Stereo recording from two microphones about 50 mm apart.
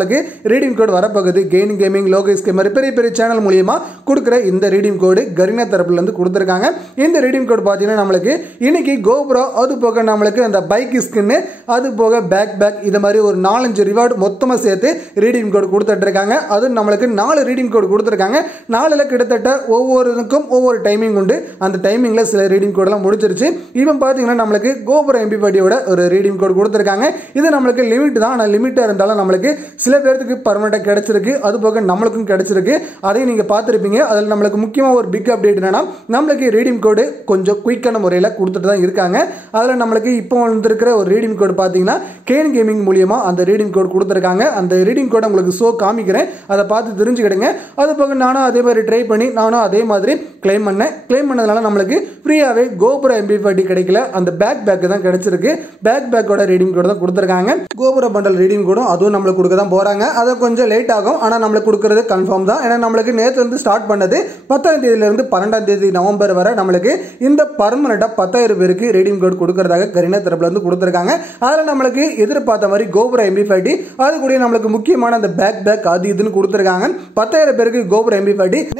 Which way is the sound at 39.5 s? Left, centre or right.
Right.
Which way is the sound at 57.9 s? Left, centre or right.
Right.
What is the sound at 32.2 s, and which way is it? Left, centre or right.
Speech, right.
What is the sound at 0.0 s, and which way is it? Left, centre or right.
Speech, right.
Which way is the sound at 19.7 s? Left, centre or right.
Right.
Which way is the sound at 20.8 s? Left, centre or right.
Right.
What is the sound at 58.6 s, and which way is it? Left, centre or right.
Speech, right.